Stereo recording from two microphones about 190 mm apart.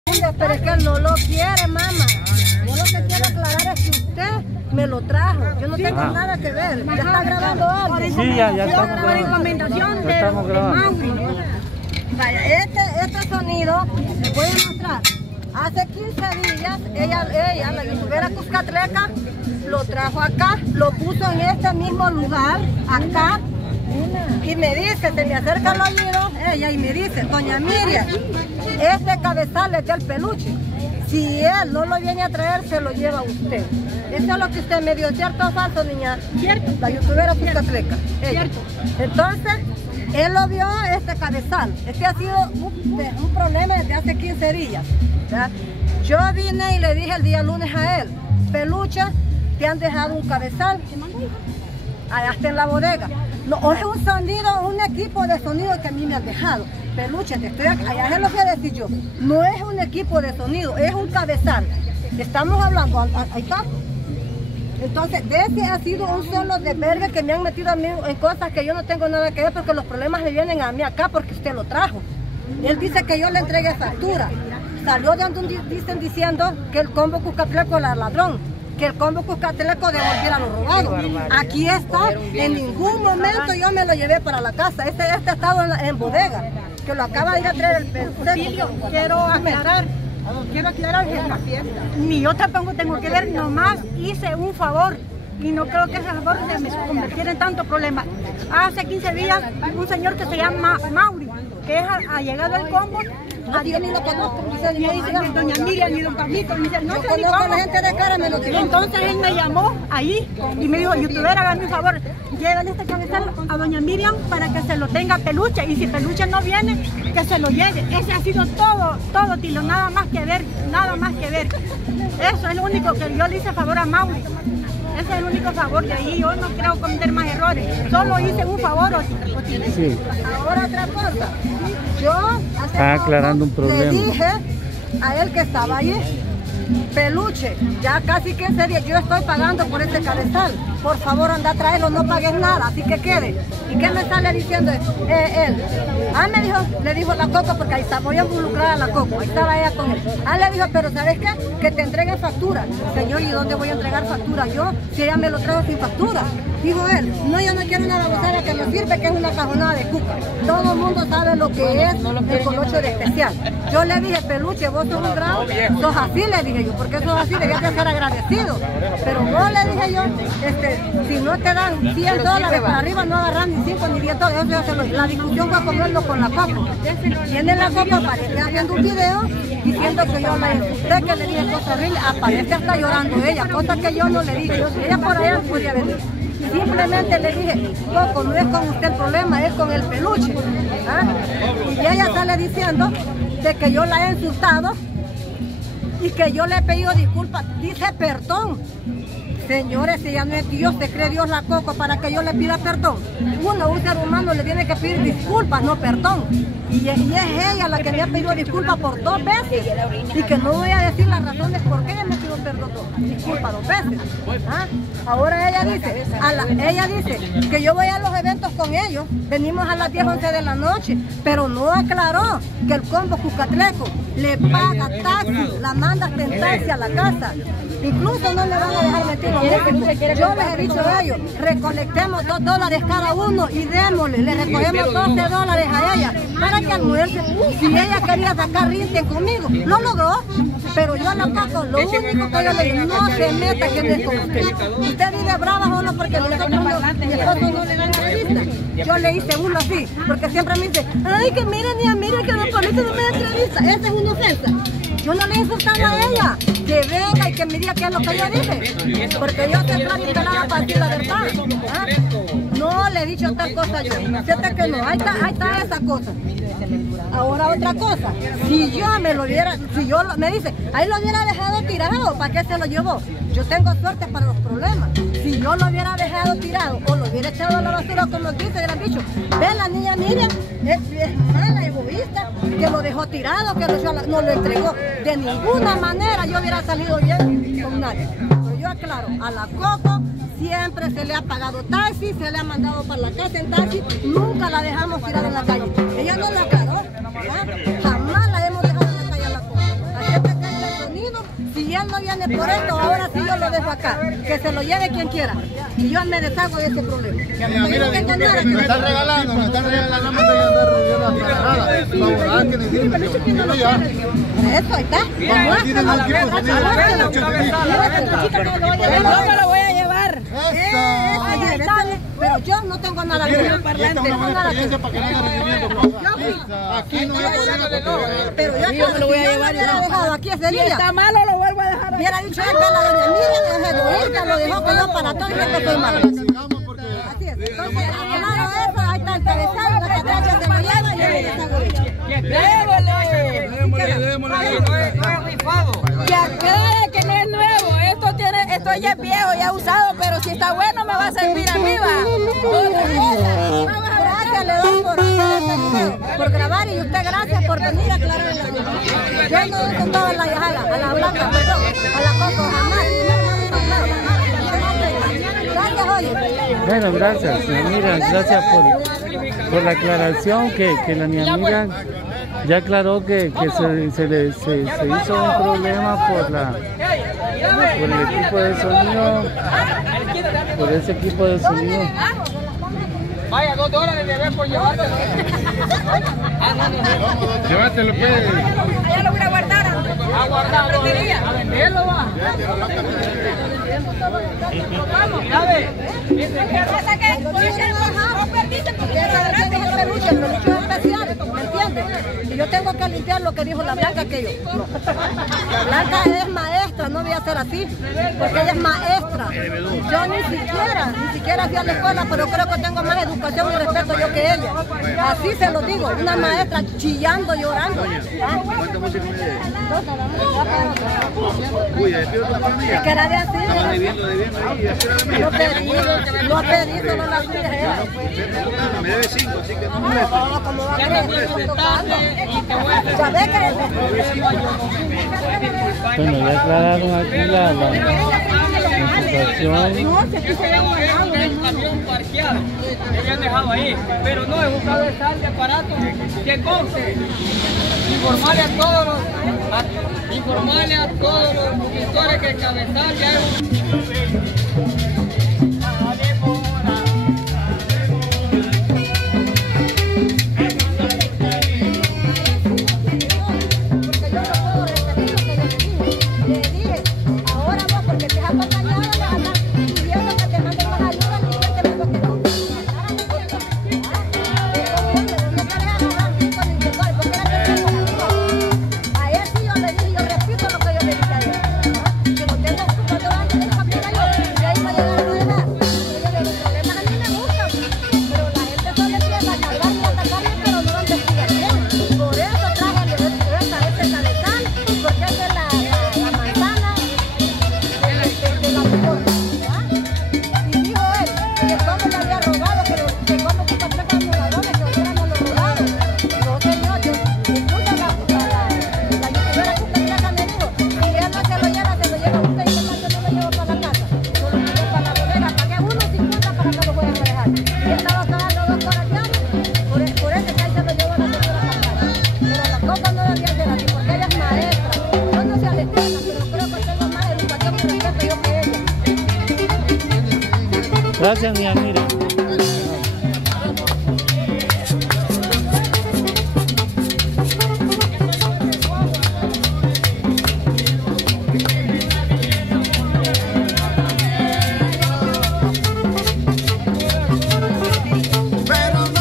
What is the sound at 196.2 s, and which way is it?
Speech, 10° right (ahead or behind).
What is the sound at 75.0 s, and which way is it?
Speech, 20° right (ahead or behind).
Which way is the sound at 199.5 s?
5° right (ahead or behind).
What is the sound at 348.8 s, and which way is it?
Speech, 10° right (ahead or behind).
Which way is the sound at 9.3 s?
55° left (ahead or behind).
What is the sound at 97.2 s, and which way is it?
Speech, 10° left (ahead or behind).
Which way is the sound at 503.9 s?
35° left (ahead or behind).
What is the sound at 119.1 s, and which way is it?
Speech, 5° right (ahead or behind).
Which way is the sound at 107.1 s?
50° right (ahead or behind).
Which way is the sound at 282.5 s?
5° right (ahead or behind).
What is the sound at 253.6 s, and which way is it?
Speech, 30° left (ahead or behind).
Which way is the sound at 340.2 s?
40° right (ahead or behind).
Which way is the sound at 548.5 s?
20° left (ahead or behind).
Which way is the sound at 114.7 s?
5° right (ahead or behind).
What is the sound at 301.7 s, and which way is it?
Speech, 5° right (ahead or behind).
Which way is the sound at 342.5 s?
35° left (ahead or behind).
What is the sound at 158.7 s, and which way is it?
Speech, 10° right (ahead or behind).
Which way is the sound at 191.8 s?
15° right (ahead or behind).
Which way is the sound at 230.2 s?
10° right (ahead or behind).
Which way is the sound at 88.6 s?
20° left (ahead or behind).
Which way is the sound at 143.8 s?
5° right (ahead or behind).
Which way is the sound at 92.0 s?
5° left (ahead or behind).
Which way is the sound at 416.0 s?
5° right (ahead or behind).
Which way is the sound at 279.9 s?
30° right (ahead or behind).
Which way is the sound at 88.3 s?
35° left (ahead or behind).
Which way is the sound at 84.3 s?
20° right (ahead or behind).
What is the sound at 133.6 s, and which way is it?
Speech, 20° right (ahead or behind).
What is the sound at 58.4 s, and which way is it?
Speech, 10° right (ahead or behind).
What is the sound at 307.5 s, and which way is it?
Speech, 75° right (ahead or behind).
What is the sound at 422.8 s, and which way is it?
Speech, 10° right (ahead or behind).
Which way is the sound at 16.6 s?
Centre (ahead or behind).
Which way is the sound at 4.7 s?
Centre (ahead or behind).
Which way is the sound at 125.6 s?
10° right (ahead or behind).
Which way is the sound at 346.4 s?
30° left (ahead or behind).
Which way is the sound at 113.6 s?
20° left (ahead or behind).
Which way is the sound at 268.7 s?
10° right (ahead or behind).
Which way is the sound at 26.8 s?
75° right (ahead or behind).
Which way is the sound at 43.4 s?
35° right (ahead or behind).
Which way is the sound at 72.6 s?
40° right (ahead or behind).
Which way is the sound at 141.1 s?
15° right (ahead or behind).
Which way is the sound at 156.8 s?
45° right (ahead or behind).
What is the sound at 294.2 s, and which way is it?
Speech, centre (ahead or behind).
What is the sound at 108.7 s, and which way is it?
Speech, 30° left (ahead or behind).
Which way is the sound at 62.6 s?
15° right (ahead or behind).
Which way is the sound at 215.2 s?
5° right (ahead or behind).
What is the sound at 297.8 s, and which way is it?
Music, 15° right (ahead or behind).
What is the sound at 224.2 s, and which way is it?
Speech, 5° left (ahead or behind).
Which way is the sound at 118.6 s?
20° left (ahead or behind).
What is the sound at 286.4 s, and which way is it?
Speech, centre (ahead or behind).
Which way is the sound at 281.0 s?
50° right (ahead or behind).